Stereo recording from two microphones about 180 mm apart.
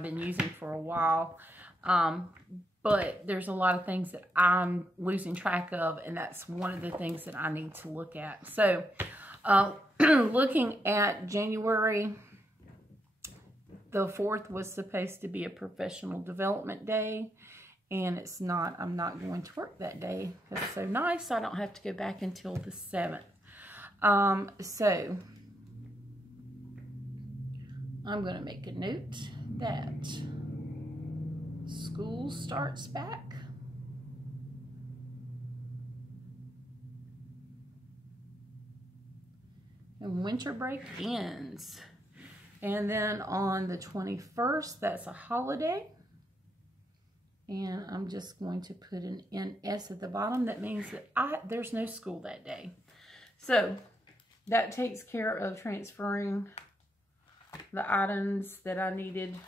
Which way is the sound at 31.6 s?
25° right (ahead or behind).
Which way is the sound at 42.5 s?
10° right (ahead or behind).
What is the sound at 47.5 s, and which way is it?
Speech, 20° right (ahead or behind).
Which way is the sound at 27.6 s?
25° right (ahead or behind).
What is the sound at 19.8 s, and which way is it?
A woman's voice, 15° right (ahead or behind).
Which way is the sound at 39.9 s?
25° right (ahead or behind).